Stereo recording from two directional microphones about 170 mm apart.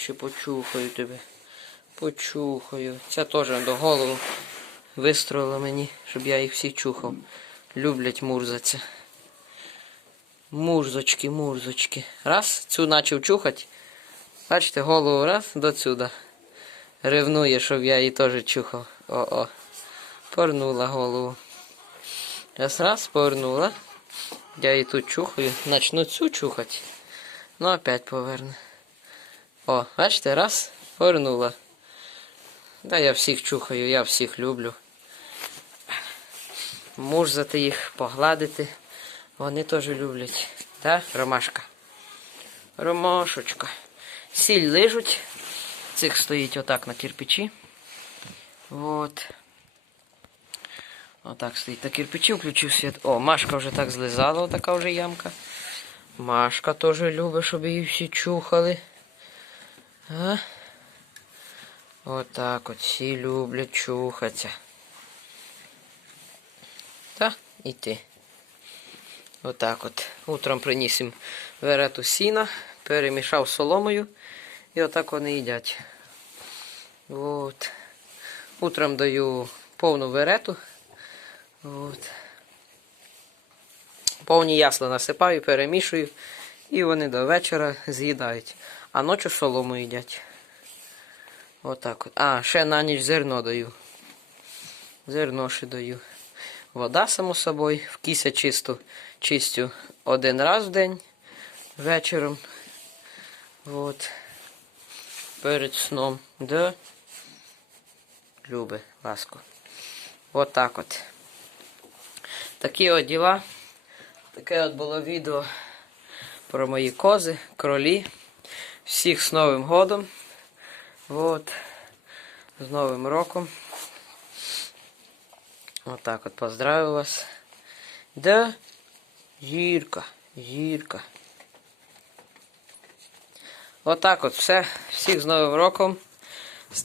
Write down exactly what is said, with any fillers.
Ще почухаю тебе. Почухаю. Це теж до голову вистроїла мені, щоб я їх всі чухав. Люблять мурзаться. Мурзочки, мурзочки. Раз, цю почав чухати. Бачите, голову раз, до сюди. Ревнує, щоб я її теж чухав. О-о. Порнула голову. Раз, раз, повернула. Я її тут чухаю. Начну цю чухати. Ну, опять поверне. О, бачите, раз, повернула. Да, я всіх чухаю, я всіх люблю. Мурзати їх, погладити. Вони теж люблять. Так, Ромашка? Ромашечка. Сіль лижуть. Цих стоїть отак на кирпичі. Вот. Отак стоїть на кирпичі, включив світ. О, Машка вже так злизала, отака вже ямка. Машка теж любить, щоб її всі чухали. А? Отак от всі люблять чухатися. Та, і ти. Отак от. Утром приніс їм верету сіна, перемішав з соломою. І отак вони їдять. От. Утром даю повну верету. От. Повні ясла насипаю, перемішую. І вони до вечора з'їдають. А ночі солому їдять. Отак от. А, ще на ніч зерно даю. Зерно ще даю. Вода, само собою, в кися чисту, чистю один раз в день, вечором. От. Перед сном. Да. Люби, ласку. Отак от. Такі от діла. Таке от було відео про мої кози, кролі. Всіх з Новим годом. От. З Новим роком. Отак от поздравив вас. Да, зірка, зірка. Отак от все. Всіх з Новим роком.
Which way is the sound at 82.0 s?
25° right (ahead or behind).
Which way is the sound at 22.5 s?
25° right (ahead or behind).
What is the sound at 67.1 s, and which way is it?
Speech, 20° right (ahead or behind).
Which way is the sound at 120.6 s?
10° right (ahead or behind).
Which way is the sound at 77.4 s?
20° right (ahead or behind).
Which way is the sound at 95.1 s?
20° right (ahead or behind).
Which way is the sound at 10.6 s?
35° right (ahead or behind).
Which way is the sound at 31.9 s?
35° right (ahead or behind).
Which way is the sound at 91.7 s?
20° right (ahead or behind).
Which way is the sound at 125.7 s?
20° right (ahead or behind).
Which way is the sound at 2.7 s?
35° right (ahead or behind).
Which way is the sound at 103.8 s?
20° right (ahead or behind).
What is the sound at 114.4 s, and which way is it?
Speech, 20° right (ahead or behind).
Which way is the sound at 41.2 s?
15° right (ahead or behind).